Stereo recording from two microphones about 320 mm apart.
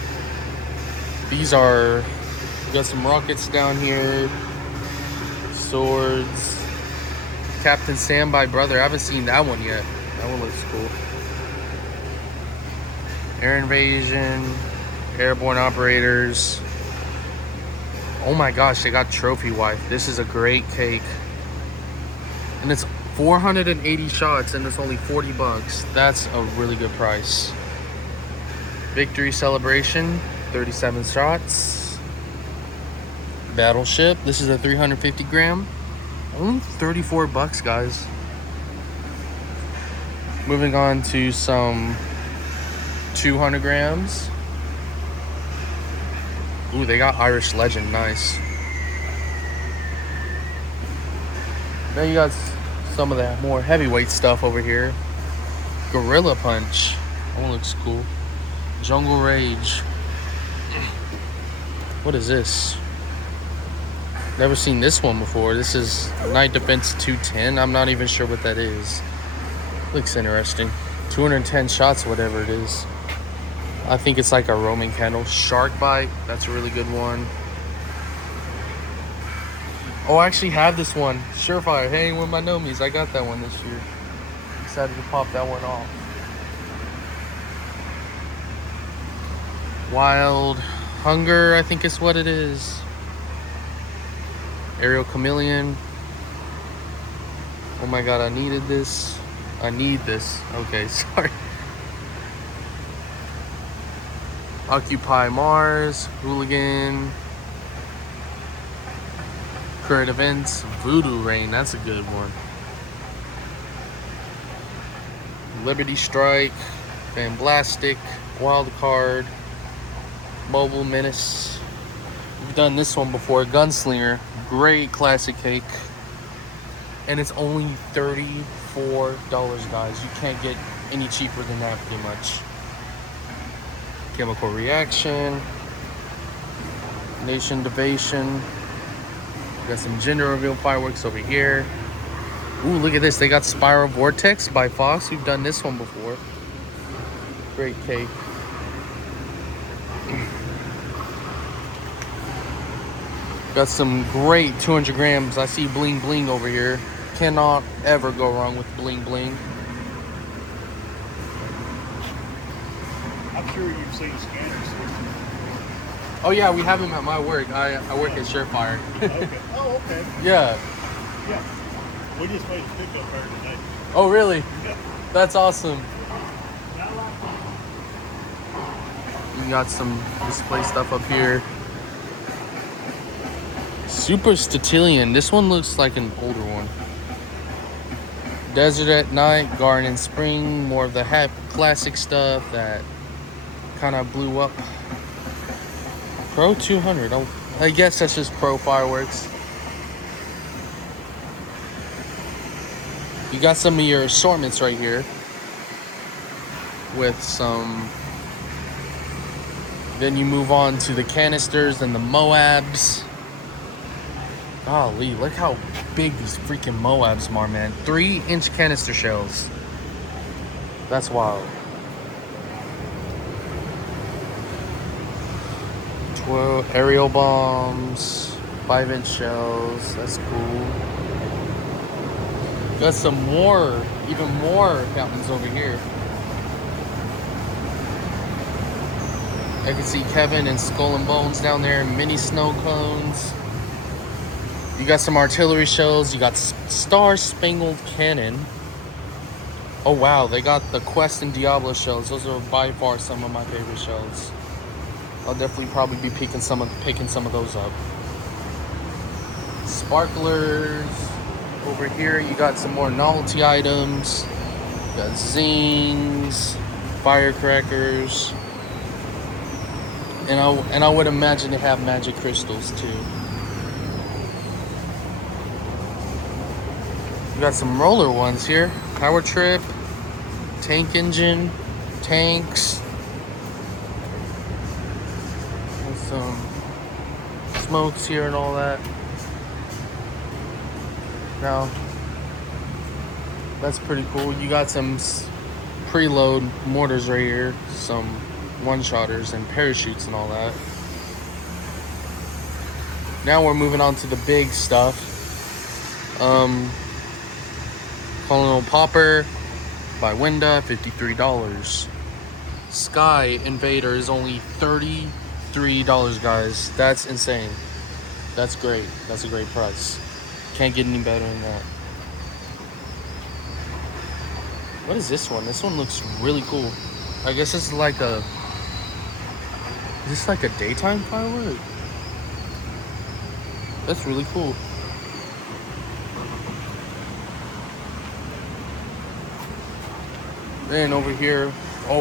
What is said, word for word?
These are, got some rockets down here, swords, Captain Standby Brother. I haven't seen that one yet. That one looks cool. Air Invasion, Airborne Operators. Oh my gosh, they got Trophy Wife. This is a great cake. And it's four hundred eighty shots and it's only forty bucks. That's a really good price. Victory Celebration, thirty-seven shots. Battleship, this is a three hundred fifty gram. Only thirty-four bucks, guys. Moving on to some two hundred grams. Ooh, they got Irish Legend, nice. Now you got some of that more heavyweight stuff over here. Gorilla Punch, that one looks cool. Jungle Rage. What is this? Never seen this one before. This is Night Defense two ten. I'm not even sure what that is. Looks interesting. two hundred ten shots, whatever it is. I think it's like a Roman candle. Shark Bite, that's a really good one. Oh, I actually have this one. Surefire, Hanging with My Nomies. I got that one this year. Decided to pop that one off. Wild Hunger, I think is what it is. Aerial Chameleon. Oh my god, I needed this. I need this. Okay, sorry. Occupy Mars, Hooligan, Current Events, Voodoo Rain, that's a good one. Liberty Strike, Fanblastic, Wild Card, Mobile Menace. We've done this one before, Gunslinger, great classic cake. And it's only thirty-four dollars, guys. You can't get any cheaper than that, pretty much. Chemical Reaction, Nation Devation. Got some gender reveal fireworks over here. Ooh, look at this. They got Spiral Vortex by Fox. We've done this one before. Great cake. Got some great two hundred grams. I see Bling Bling over here. Cannot ever go wrong with Bling Bling. I'm sure you've seen scanners. Oh yeah, we have them at my work. I, I work at Surefire. Okay. Oh, okay. Yeah. Yeah. We just made a pickup there today. Oh really? Yeah. That's awesome. We got some display stuff up here. Super Statilian. This one looks like an older one. Desert at Night, Garden in Spring. More of the hap classic stuff that kind of blew up. Pro two hundred. Oh, I guess that's just Pro Fireworks. You got some of your assortments right here with some. Then you move on to the canisters and the Moabs. Golly, look how big these freaking Moabs are, man. Three inch canister shells. That's wild. twelve aerial bombs. Five inch shells. That's cool. Got some more, even more fountains over here. I can see Kevin and Skull and Bones down there. Mini snow cones. You got some artillery shells. You got Star Spangled Cannon. Oh wow, they got the Quest and Diablo shells. Those are by far some of my favorite shells. I'll definitely probably be picking some of picking some of those up. Sparklers. Over here, you got some more novelty items. You got zings, firecrackers, and I and I would imagine they have magic crystals too. You got some roller ones here. Power Trip, Tank Engine, tanks, and some smokes here and all that. Now, that's pretty cool. You got some preload mortars right here, some one-shotters and parachutes and all that. Now we're moving on to the big stuff. Um, Colonel Popper by Winda, fifty-three dollars. Sky Invader is only thirty-three dollars, guys. That's insane. That's great. That's a great price. Can't get any better than that. What is this one? This one looks really cool. I guess this is like a... Is this like a daytime firework? That's really cool. Then over here...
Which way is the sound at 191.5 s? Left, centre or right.
Left.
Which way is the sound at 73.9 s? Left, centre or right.
Centre.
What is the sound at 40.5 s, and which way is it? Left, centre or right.
Speech, centre.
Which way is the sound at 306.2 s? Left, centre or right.
Centre.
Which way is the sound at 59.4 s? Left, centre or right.
Centre.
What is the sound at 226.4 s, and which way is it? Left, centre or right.
Speech, centre.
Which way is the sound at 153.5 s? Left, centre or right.
Centre.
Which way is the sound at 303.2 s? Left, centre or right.
Centre.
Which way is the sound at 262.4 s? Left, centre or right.
Centre.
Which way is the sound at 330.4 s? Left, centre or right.
Centre.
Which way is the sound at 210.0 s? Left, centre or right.
Centre.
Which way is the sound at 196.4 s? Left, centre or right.
Centre.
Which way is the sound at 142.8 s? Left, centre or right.
Centre.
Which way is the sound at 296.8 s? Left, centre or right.
Centre.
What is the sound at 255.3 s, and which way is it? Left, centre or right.
Speech, centre.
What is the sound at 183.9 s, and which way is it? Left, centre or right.
Speech, centre.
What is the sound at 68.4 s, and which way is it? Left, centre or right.
Speech, centre.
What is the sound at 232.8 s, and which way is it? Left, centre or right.
Speech, centre.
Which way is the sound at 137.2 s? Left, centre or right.
Centre.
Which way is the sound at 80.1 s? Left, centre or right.
Centre.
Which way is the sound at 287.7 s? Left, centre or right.
Centre.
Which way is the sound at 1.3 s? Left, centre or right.
Centre.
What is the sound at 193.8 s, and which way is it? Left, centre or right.
Speech, centre.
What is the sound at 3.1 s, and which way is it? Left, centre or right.
Speech, centre.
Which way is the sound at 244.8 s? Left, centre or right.
Centre.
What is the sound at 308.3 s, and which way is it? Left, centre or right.
Speech, centre.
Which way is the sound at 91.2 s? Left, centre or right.
Centre.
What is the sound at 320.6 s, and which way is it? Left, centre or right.
Speech, left.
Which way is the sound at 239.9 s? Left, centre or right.
Centre.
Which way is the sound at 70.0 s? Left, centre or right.
Centre.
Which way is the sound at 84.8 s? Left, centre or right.
Centre.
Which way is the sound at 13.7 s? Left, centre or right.
Centre.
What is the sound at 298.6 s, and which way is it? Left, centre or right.
Speech, centre.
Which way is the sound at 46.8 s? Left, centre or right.
Centre.